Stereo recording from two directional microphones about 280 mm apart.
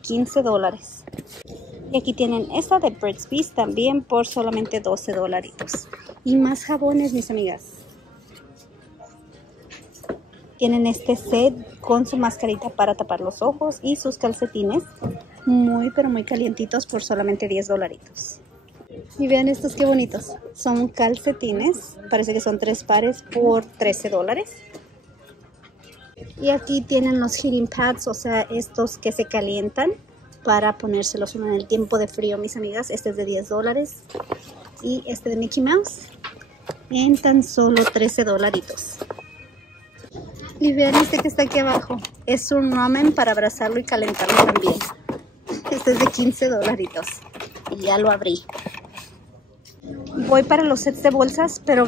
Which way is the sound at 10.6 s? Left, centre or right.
Centre.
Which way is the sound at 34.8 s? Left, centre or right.
Centre.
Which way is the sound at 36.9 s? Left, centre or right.
Right.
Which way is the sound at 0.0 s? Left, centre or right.
Centre.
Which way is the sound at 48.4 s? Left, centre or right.
Centre.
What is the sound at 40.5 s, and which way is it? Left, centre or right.
A woman's voice, centre.